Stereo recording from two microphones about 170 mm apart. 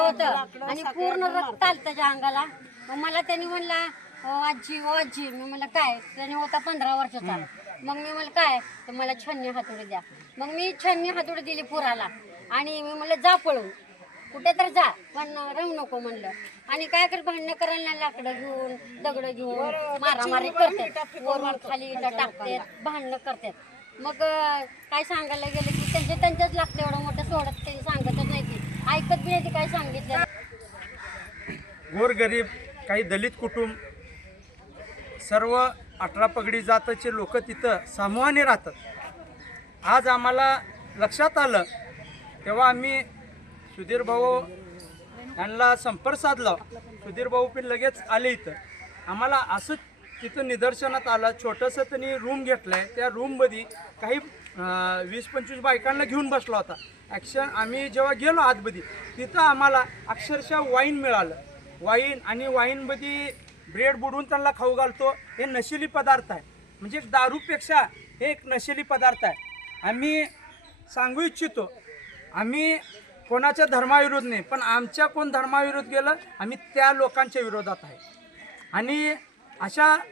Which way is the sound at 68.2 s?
60° left (ahead or behind).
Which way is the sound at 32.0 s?
5° left (ahead or behind).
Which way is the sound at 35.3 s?
5° left (ahead or behind).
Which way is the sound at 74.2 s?
10° left (ahead or behind).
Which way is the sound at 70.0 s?
75° left (ahead or behind).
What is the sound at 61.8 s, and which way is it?
Speech, 30° left (ahead or behind).